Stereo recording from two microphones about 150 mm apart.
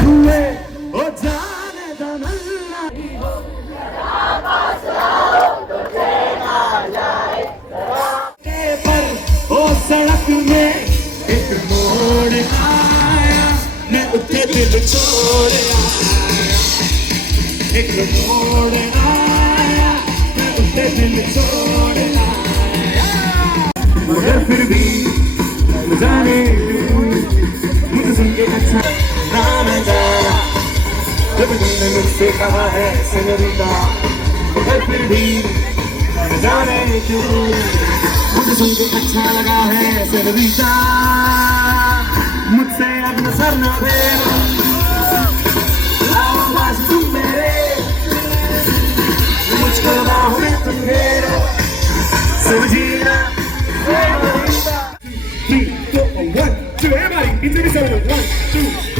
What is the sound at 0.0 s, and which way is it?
Music, centre (ahead or behind).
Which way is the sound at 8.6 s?
60° right (ahead or behind).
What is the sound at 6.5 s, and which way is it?
Choir, 20° right (ahead or behind).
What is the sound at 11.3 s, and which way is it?
Music, 90° right.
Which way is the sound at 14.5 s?
50° right (ahead or behind).